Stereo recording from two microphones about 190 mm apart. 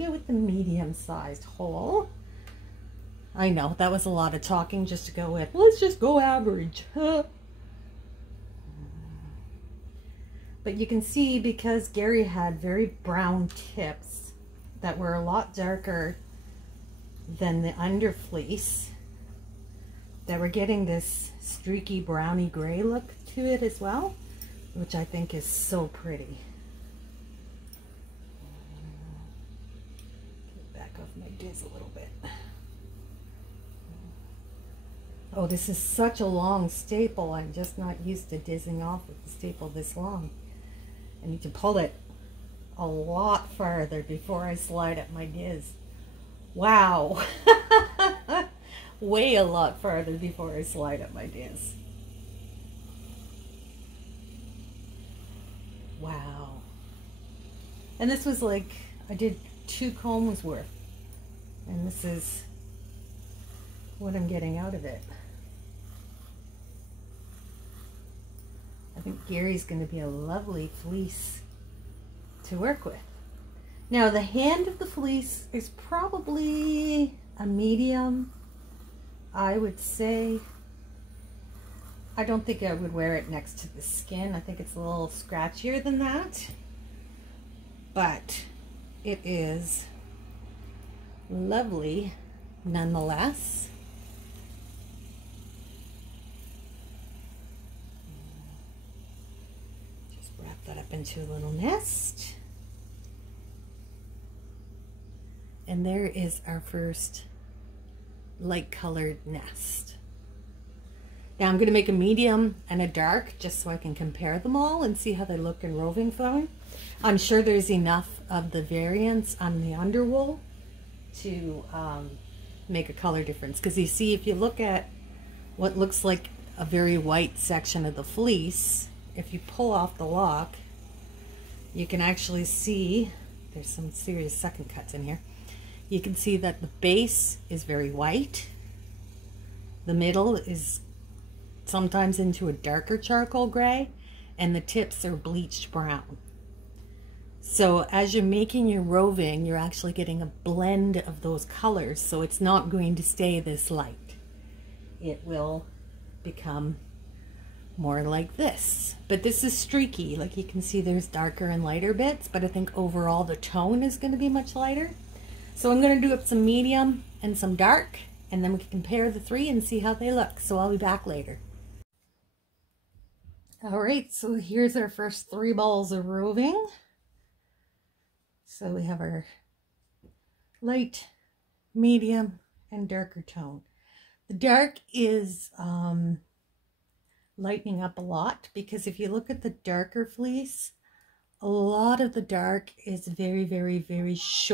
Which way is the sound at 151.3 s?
35° right (ahead or behind).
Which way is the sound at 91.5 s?
40° right (ahead or behind).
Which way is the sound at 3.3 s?
30° right (ahead or behind).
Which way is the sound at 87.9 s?
30° right (ahead or behind).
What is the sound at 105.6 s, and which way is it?
Speech, 35° right (ahead or behind).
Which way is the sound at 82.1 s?
25° right (ahead or behind).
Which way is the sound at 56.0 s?
30° right (ahead or behind).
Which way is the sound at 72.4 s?
25° right (ahead or behind).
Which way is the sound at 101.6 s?
30° right (ahead or behind).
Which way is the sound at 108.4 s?
35° right (ahead or behind).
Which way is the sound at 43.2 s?
30° right (ahead or behind).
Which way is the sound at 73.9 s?
20° right (ahead or behind).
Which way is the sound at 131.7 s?
35° right (ahead or behind).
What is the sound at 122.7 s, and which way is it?
A woman's voice, 35° right (ahead or behind).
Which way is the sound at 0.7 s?
20° right (ahead or behind).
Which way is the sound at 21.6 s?
20° right (ahead or behind).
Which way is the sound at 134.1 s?
30° right (ahead or behind).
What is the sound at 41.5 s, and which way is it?
Speech, 30° right (ahead or behind).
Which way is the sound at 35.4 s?
30° right (ahead or behind).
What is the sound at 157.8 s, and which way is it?
A woman's voice, 35° right (ahead or behind).